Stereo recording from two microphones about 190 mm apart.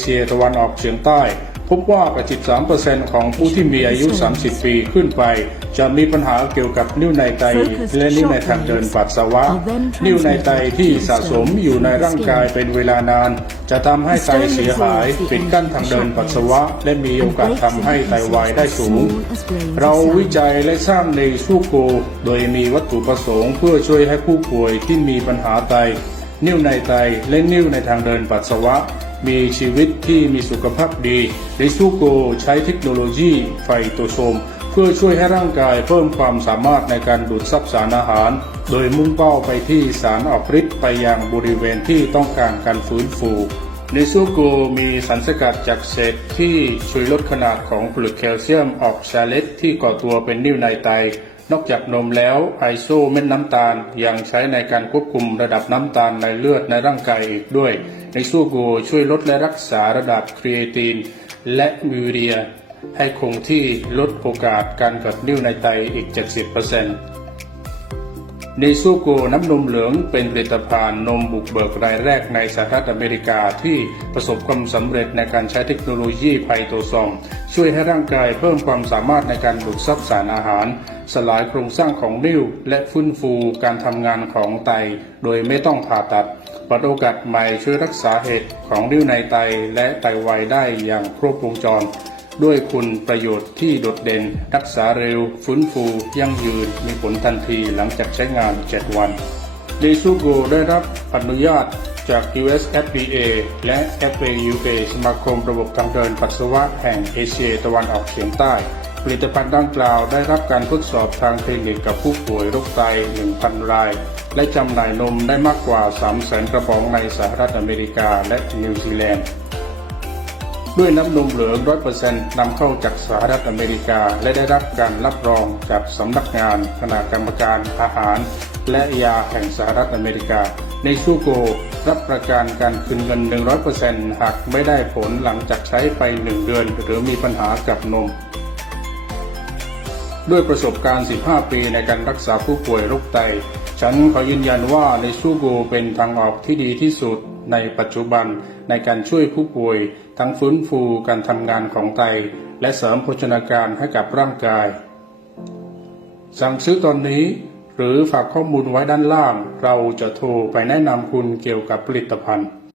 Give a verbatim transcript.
เอเชียตะวันออกเฉียงใต้พบว่า แปดสิบสามเปอร์เซ็นต์ ของผู้ที่มีอายุสามสิบปีขึ้นไปจะมีปัญหาเกี่ยวกับนิ่วในไตและนิ่วในทางเดินปัสสาวะนิ่วในไตที่สะสมอยู่ในร่างกายเป็นเวลานานจะทำให้ไตเสียหายปิดกั้นทางเดินปัสสาวะและมีโอกาสทำให้ไตวายได้สูงเราวิจัยและสร้างในซูโกโดยมีวัตถุประสงค์เพื่อช่วยให้ผู้ป่วยที่มีปัญหาไตนิ่วในไตและนิ่วในทางเดินปัสสาวะมีชีวิตที่มีสุขภาพดีในซูโกใช้เทคโนโลยีไฟโตโซมเพื่อช่วยให้ร่างกายเพิ่มความสามารถในการดูดซับสารอาหารโดยมุ่งเป้าไปที่สารออกฤทธิ์ไปยังบริเวณที่ต้องการการฟื้นฟูในซูโกมีสารสกัดจากเศษที่ช่วยลดขนาดของผลึกแคลเซียมออกชาเลตที่ก่อตัวเป็นนิ่วในไตนอกจากนมแล้วไอโซเม็ดน้ำตาลยังใช้ในการควบคุมระดับน้ำตาลในเลือดในร่างกายอีกด้วยในซูโกช่วยลดและรักษาระดับครีเอตินและยูเรียให้คงที่ลดโอกาสการเกิดนิ่วในไตอีก เจ็ดสิบเปอร์เซ็นต์ ในซูโกน้ำนมเหลืองเป็นผลิตภัณฑ์นมบุกเบิกรายแรกในสหรัฐอเมริกาที่ประสบความสำเร็จในการใช้เทคโนโลยีไพโตซอมช่วยให้ร่างกายเพิ่มความสามารถในการดูดซับสารอาหารสลายโครงสร้างของนิ่วและฟื้นฟูการทำงานของไตโดยไม่ต้องผ่าตัดเปิดโอกาสใหม่ช่วยรักษาเหตุของนิ่วในไตและไตวายได้อย่างครบวงจรด้วยคุณประโยชน์ที่โดดเด่นรักษาเร็วฟื้นฟูยั่งยืนมีผลทันทีหลังจากใช้งานเจ็ดวันเดซูโกได้รับอนุญาตจาก ยู เอส เอฟ ดี เอ และ เอฟ เอ ยู เอ สมาคมระบบทางเดินปัสสาวะแห่งเอเชียตะวันออกเฉียงใต้ผลิตภัณฑ์ดังกล่าวได้รับการทดสอบทางคลินิกกับผู้ป่วยโรคไต หนึ่งพัน รายและจำหน่ายนมได้มากกว่า สามแสน กระป๋องในสหรัฐอเมริกาและนิวซีแลนด์ด้วยน้ำนมเหลือง ร้อยเปอร์เซ็นต์ นำเข้าจากสหรัฐอเมริกาและได้รับการรับรองจากสำนักงานคณะกรรมการอาหารและยาแห่งสหรัฐอเมริกาในซูโกรับประกันการคืนเงิน หนึ่งร้อยเปอร์เซ็นต์ หากไม่ได้ผลหลังจากใช้ไปหนึ่งเดือนหรือมีปัญหากับนมด้วยประสบการณ์สิบห้าปีในการรักษาผู้ป่วยโรคไตฉันขอยืนยันว่าในซูโกเป็นทางออกที่ดีที่สุดในปัจจุบันในการช่วยผู้ป่วยทั้งฟื้นฟูการทำงานของไตและเสริมโภชนาการให้กับร่างกายสั่งซื้อตอนนี้หรือฝากข้อมูลไว้ด้านล่างเราจะโทรไปแนะนำคุณเกี่ยวกับผลิตภัณฑ์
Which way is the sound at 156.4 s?
20° right (ahead or behind).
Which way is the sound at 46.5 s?
20° right (ahead or behind).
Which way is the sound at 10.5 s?
20° right (ahead or behind).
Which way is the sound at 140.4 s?
10° right (ahead or behind).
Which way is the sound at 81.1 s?
20° right (ahead or behind).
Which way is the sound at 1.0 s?
20° right (ahead or behind).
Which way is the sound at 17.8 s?
20° right (ahead or behind).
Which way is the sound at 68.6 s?
20° right (ahead or behind).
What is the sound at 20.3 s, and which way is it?
Speech, 20° right (ahead or behind).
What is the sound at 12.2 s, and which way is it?
Speech, 20° right (ahead or behind).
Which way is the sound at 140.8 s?
25° right (ahead or behind).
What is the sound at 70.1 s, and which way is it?
A man's voice, 20° right (ahead or behind).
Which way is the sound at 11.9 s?
Centre (ahead or behind).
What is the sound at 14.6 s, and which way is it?
Speech, 15° right (ahead or behind).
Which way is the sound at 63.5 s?
15° right (ahead or behind).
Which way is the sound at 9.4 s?
Centre (ahead or behind).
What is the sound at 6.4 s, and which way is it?
Speech, 15° right (ahead or behind).